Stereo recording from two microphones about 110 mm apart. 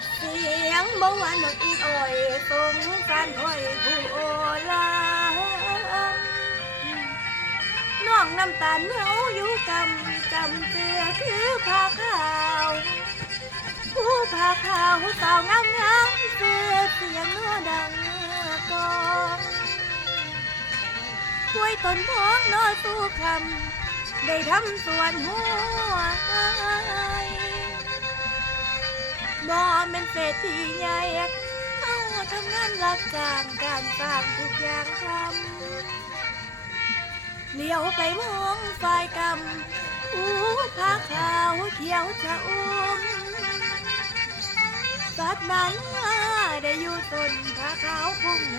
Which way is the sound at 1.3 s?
35° left (ahead or behind).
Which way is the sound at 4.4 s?
15° left (ahead or behind).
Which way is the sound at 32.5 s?
25° left (ahead or behind).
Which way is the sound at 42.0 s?
25° left (ahead or behind).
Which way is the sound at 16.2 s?
25° left (ahead or behind).